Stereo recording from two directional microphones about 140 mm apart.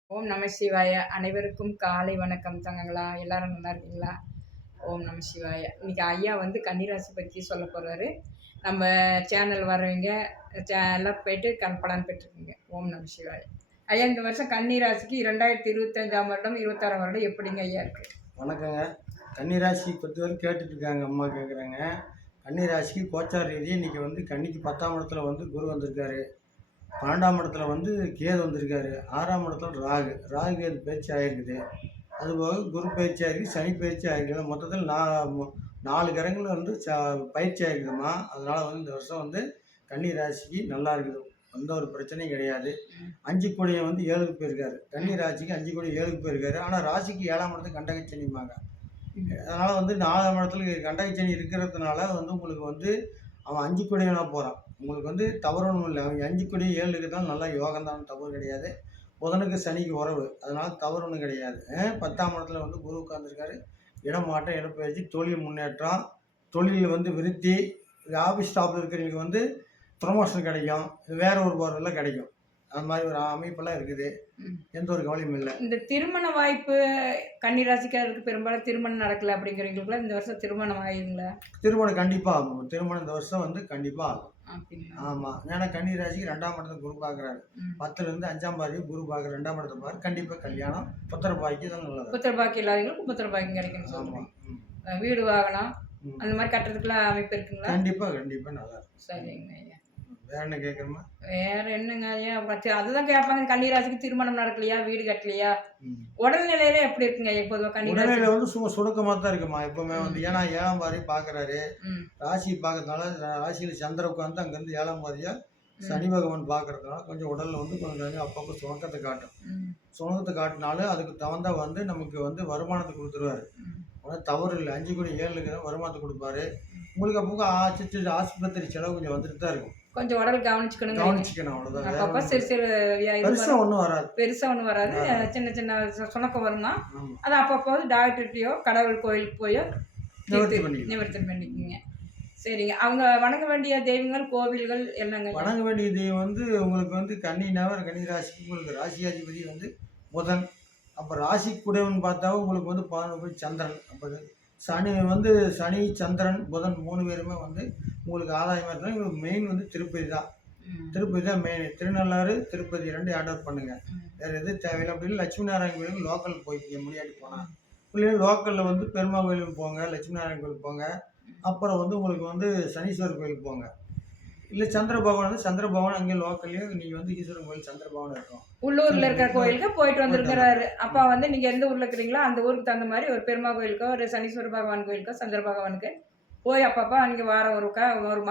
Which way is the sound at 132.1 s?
20° right (ahead or behind).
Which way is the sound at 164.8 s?
15° left (ahead or behind).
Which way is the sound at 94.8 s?
20° right (ahead or behind).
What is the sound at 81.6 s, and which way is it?
A man's voice, 15° left (ahead or behind).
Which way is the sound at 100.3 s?
15° left (ahead or behind).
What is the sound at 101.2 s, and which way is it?
A woman's voice, 25° right (ahead or behind).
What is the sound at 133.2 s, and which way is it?
A man's voice, 15° left (ahead or behind).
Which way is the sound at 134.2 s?
25° right (ahead or behind).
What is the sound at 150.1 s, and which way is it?
Speech, 15° left (ahead or behind).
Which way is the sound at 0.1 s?
25° right (ahead or behind).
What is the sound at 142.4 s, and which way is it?
A woman's voice, 25° right (ahead or behind).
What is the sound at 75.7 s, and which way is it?
Speech, 25° right (ahead or behind).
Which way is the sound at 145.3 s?
15° left (ahead or behind).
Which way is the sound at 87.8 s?
15° left (ahead or behind).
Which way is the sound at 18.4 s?
20° left (ahead or behind).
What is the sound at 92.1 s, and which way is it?
Speech, 20° right (ahead or behind).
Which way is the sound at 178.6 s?
20° right (ahead or behind).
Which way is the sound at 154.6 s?
15° left (ahead or behind).